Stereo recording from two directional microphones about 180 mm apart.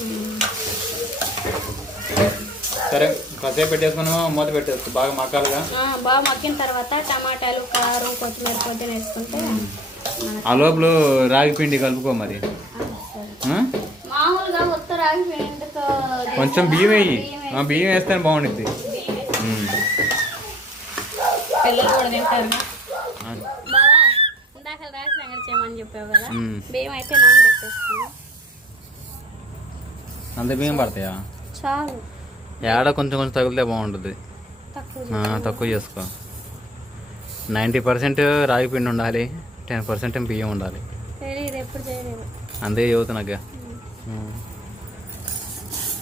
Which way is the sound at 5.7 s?
25° left (ahead or behind).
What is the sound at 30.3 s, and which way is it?
Speech, 10° left (ahead or behind).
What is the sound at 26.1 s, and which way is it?
Speech, 25° right (ahead or behind).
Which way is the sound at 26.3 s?
Centre (ahead or behind).